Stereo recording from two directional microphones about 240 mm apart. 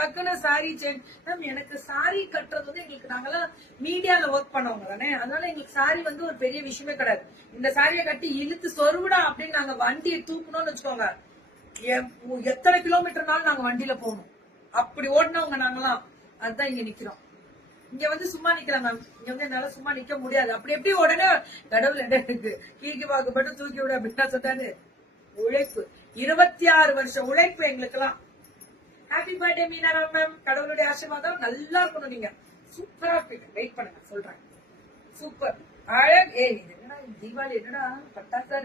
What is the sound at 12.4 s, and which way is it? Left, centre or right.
A woman's voice, centre.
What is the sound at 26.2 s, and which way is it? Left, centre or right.
A woman's voice, centre.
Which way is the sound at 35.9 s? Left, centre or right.
Centre.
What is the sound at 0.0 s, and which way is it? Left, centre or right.
A woman's voice, centre.